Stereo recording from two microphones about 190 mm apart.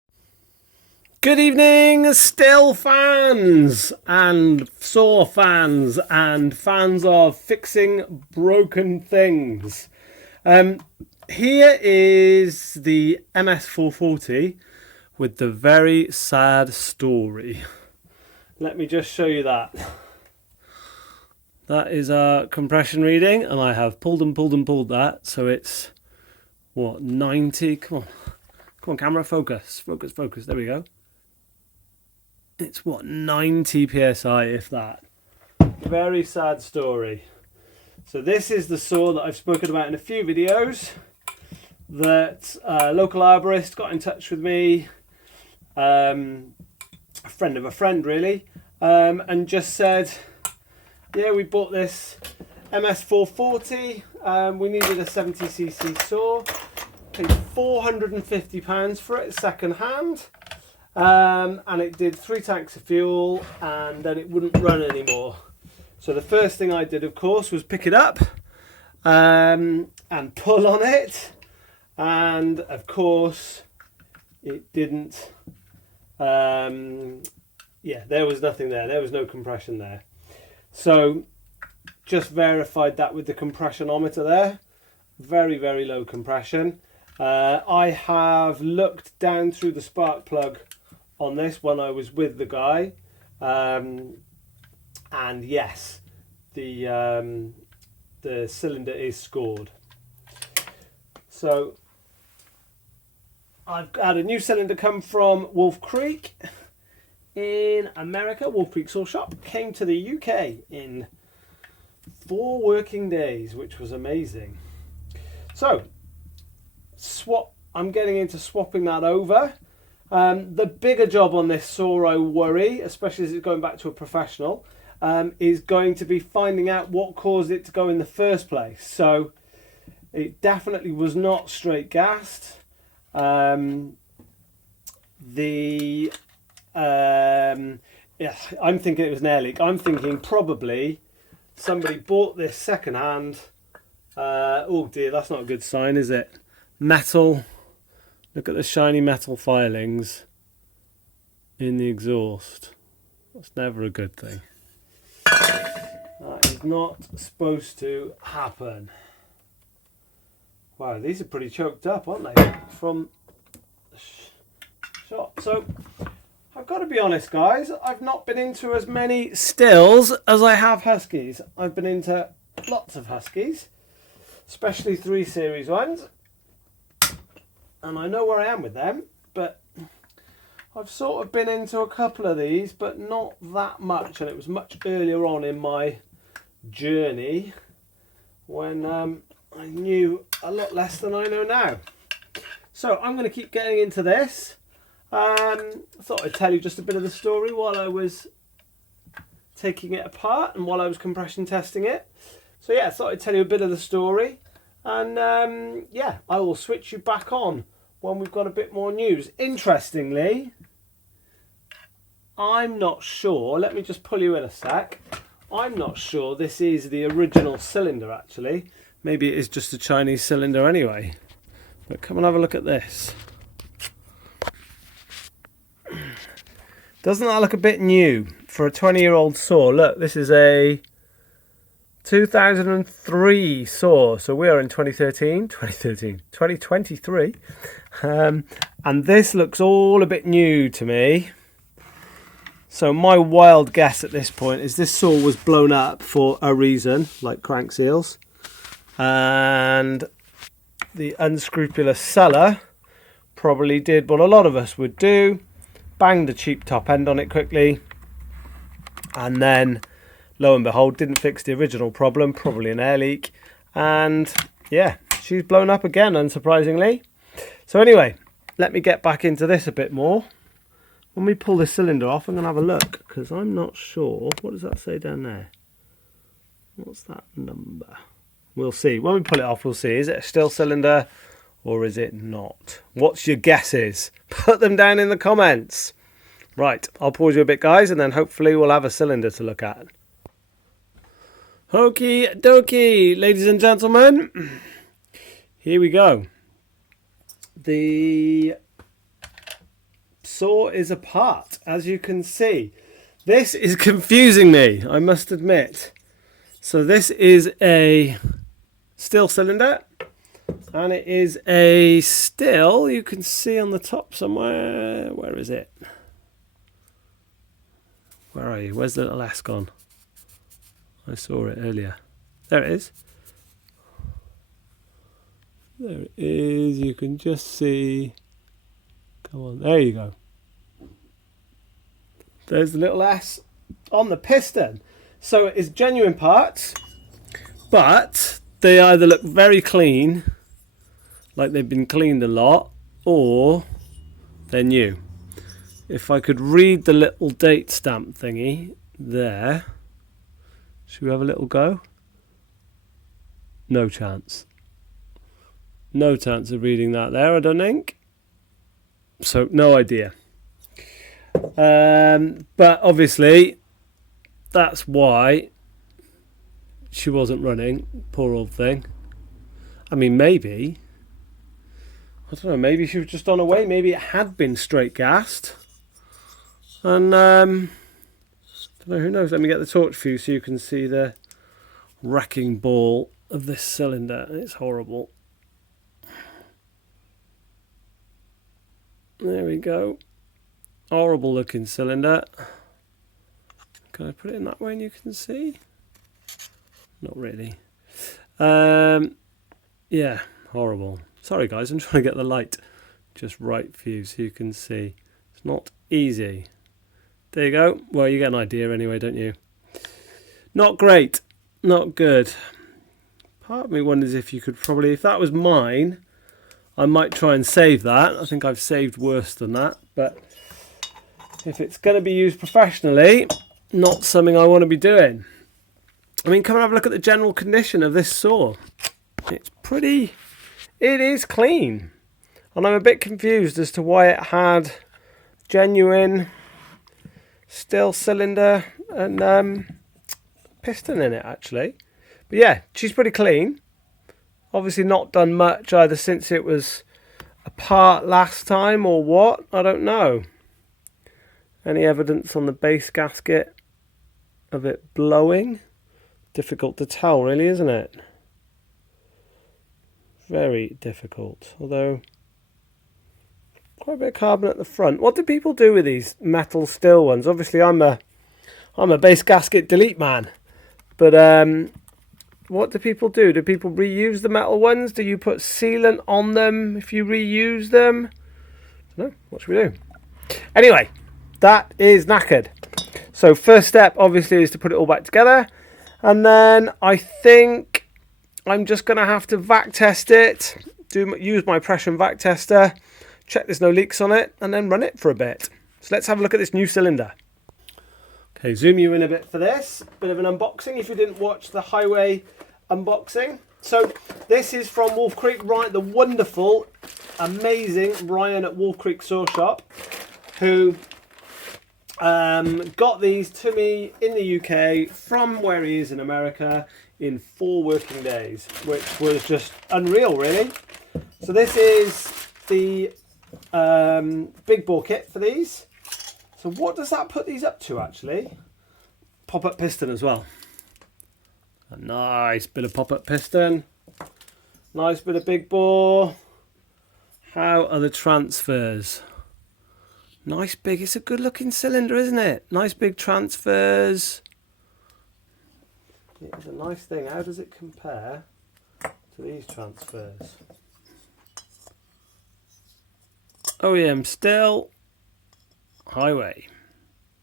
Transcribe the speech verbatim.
Good evening, still fans and Saw fans and fans of fixing broken things. Um, here is the M S four forty with the very sad story. Let me just show you that. That is our compression reading, and I have pulled and pulled and pulled that, so it's what, ninety? Come on, come on, camera, focus, focus, focus. There we go. It's what, ninety P S I, if that. Very sad story. So this is the saw that I've spoken about in a few videos, that a local arborist got in touch with me, um, a friend of a friend really, um, and just said, yeah, we bought this M S four forty, um, we needed a seventy c c saw, paid four hundred and fifty pounds for it second hand. Um, and it did three tanks of fuel, and then it wouldn't run anymore. So the first thing I did, of course, was pick it up um, and pull on it, and of course it didn't, um, yeah, there was nothing there, there was no compression there. So just verified that with the compressionometer there, very very low compression. uh, I have looked down through the spark plug on this when I was with the guy, um, and yes, the um, the cylinder is scored. So I've had a new cylinder come from Wolf Creek in America. Wolf Creek Saw Shop came to the U K in four working days, which was amazing. So swap. I'm getting into swapping that over. Um, the bigger job on this saw, I worry, especially as it's going back to a professional, um, is going to be finding out what caused it to go in the first place. So it definitely was not straight gassed. Um, the um, yeah, I'm thinking it was an air leak. I'm thinking probably somebody bought this second hand. Uh, oh dear, that's not a good sign, is it? Metal. Look at the shiny metal filings in the exhaust. That's never a good thing. That is not supposed to happen. Wow, these are pretty choked up, aren't they? From the shot. So, I've got to be honest, guys. I've not been into as many stills as I have huskies. I've been into lots of huskies, especially three series ones. And I know where I am with them, but I've sort of been into a couple of these, but not that much. And it was much earlier on in my journey when um, I knew a lot less than I know now. So I'm going to keep getting into this. Um, I thought I'd tell you just a bit of the story while I was taking it apart and while I was compression testing it. So yeah, I thought I'd tell you a bit of the story. And um, yeah, I will switch you back on when we've got a bit more news. Interestingly, I'm not sure, let me just pull you in a sec. I'm not sure this is the original cylinder actually. Maybe it is just a Chinese cylinder anyway. But come and have a look at this. Doesn't that look a bit new for a twenty year old saw? Look, this is a two thousand three saw, so we are in twenty thirteen, twenty thirteen, twenty twenty-three, um, and this looks all a bit new to me. So my wild guess at this point is this saw was blown up for a reason, like crank seals, and the unscrupulous seller probably did what a lot of us would do, banged a cheap top end on it quickly, and then lo and behold, didn't fix the original problem, probably an air leak, and yeah, she's blown up again, unsurprisingly. So anyway, let me get back into this a bit more. When we pull this cylinder off, I'm going to have a look, because I'm not sure. What does that say down there? What's that number? We'll see. When we pull it off, we'll see. Is it a still cylinder, or is it not? What's your guesses? Put them down in the comments. Right, I'll pause you a bit, guys, and then hopefully we'll have a cylinder to look at. Okie dokie, ladies and gentlemen, here we go. the saw is apart, as you can see. This is confusing me, I must admit. So this is a Stihl cylinder, and it is a Stihl, you can see on the top somewhere. Where is it? Where are you? Where's the little S gone? I saw it earlier. There it is. There it is. You can just see. Come on, there you go. There's the little S on the piston. So it is genuine parts, but they either look very clean, like they've been cleaned a lot, or they're new. If I could read the little date stamp thingy there. Should we have a little go? No chance. No chance of reading that there, I don't think. So, no idea. Um, but obviously, that's why she wasn't running. Poor old thing. I mean, maybe. I don't know, maybe she was just on her way. Maybe it had been straight gassed. And, um, I don't know, who knows? Let me get the torch for you so you can see the wrecking ball of this cylinder. It's horrible. There we go. Horrible looking cylinder. Can I put it in that way and you can see? Not really. Um, yeah, horrible. Sorry guys, I'm trying to get the light just right for you so you can see. It's not easy. There you go. Well, you get an idea anyway, don't you? Not great. Not good. Part of me wonders if you could probably, if that was mine, I might try and save that. I think I've saved worse than that. But if it's going to be used professionally, not something I want to be doing. I mean, come and have a look at the general condition of this saw. It's pretty, it is clean. And I'm a bit confused as to why it had genuine Stihl cylinder and um, piston in it, actually. But yeah, she's pretty clean. Obviously not done much either since it was apart last time or what, I don't know. Any evidence on the base gasket of it blowing? Difficult to tell really, isn't it? Very difficult, although quite a bit of carbon at the front. What do people do with these metal Stihl ones? Obviously I'm a I'm a base gasket delete man, but um, what do people do? Do people reuse the metal ones? Do you put sealant on them if you reuse them? I don't know. What should we do? Anyway, that is knackered. So first step obviously is to put it all back together, and then I think I'm just going to have to vac test it, do use my pressure and vac tester, check there's no leaks on it, and then run it for a bit. So let's have a look at this new cylinder. Okay, zoom you in a bit for this. Bit of an unboxing if you didn't watch the highway unboxing. So this is from Wolf Creek, Ryan, the wonderful, amazing Ryan at Wolf Creek Saw Shop, who um, got these to me in the U K from where he is in America in four working days, which was just unreal, really. So this is the um, big bore kit for these. So what does that put these up to, actually? Pop-up piston as well. A nice bit of pop-up piston. Nice bit of big bore. How are the transfers? Nice big, it's a good looking cylinder, isn't it? Nice big transfers. It's a nice thing. How does it compare to these transfers? O E M Stihl, highway.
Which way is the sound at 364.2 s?
55° right (ahead or behind).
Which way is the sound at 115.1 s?
30° right (ahead or behind).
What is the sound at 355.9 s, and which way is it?
Speech, 45° right (ahead or behind).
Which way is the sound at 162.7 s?
25° right (ahead or behind).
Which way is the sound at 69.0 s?
70° right (ahead or behind).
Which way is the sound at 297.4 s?
55° right (ahead or behind).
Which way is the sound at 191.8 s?
5° right (ahead or behind).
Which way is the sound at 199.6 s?
30° right (ahead or behind).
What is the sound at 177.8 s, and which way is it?
Speech, 30° right (ahead or behind).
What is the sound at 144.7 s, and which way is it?
Speech, 35° right (ahead or behind).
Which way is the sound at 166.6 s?
35° right (ahead or behind).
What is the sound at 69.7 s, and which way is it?
Speech, 45° right (ahead or behind).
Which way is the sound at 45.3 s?
45° right (ahead or behind).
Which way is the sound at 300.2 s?
50° right (ahead or behind).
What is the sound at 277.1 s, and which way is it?
Speech, 5° right (ahead or behind).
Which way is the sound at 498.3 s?
70° right (ahead or behind).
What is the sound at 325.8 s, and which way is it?
Speech, 35° right (ahead or behind).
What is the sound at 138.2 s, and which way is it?
Speech, 40° right (ahead or behind).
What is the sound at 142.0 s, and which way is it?
Speech, 35° right (ahead or behind).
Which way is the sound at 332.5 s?
75° right (ahead or behind).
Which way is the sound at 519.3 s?
35° right (ahead or behind).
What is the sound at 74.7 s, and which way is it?
Speech, 40° right (ahead or behind).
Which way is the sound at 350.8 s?
60° right (ahead or behind).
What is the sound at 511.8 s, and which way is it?
Speech, 35° right (ahead or behind).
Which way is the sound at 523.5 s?
35° right (ahead or behind).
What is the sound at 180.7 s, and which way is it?
Speech, 25° right (ahead or behind).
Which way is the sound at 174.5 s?
25° right (ahead or behind).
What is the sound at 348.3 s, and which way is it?
Speech, 55° right (ahead or behind).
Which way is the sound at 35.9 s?
20° right (ahead or behind).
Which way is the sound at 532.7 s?
75° right (ahead or behind).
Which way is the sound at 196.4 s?
25° right (ahead or behind).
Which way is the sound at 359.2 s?
65° right (ahead or behind).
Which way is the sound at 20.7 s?
75° right (ahead or behind).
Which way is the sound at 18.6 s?
40° right (ahead or behind).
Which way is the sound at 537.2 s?
50° right (ahead or behind).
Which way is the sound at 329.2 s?
35° right (ahead or behind).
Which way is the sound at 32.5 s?
55° right (ahead or behind).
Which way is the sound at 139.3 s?
35° right (ahead or behind).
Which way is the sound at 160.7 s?
35° right (ahead or behind).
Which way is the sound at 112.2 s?
35° right (ahead or behind).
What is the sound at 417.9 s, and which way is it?
Speech, 65° right (ahead or behind).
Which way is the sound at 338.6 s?
55° right (ahead or behind).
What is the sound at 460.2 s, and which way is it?
Speech, 35° left (ahead or behind).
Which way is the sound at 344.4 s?
60° right (ahead or behind).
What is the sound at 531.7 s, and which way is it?
Speech, 50° right (ahead or behind).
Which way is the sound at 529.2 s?
40° right (ahead or behind).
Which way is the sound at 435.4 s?
15° left (ahead or behind).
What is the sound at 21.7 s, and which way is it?
Speech, 55° right (ahead or behind).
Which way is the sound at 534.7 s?
30° right (ahead or behind).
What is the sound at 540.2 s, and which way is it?
Speech, 55° right (ahead or behind).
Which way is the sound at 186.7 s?
30° right (ahead or behind).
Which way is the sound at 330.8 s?
25° right (ahead or behind).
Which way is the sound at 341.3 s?
55° right (ahead or behind).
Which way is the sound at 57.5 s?
35° right (ahead or behind).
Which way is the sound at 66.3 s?
35° right (ahead or behind).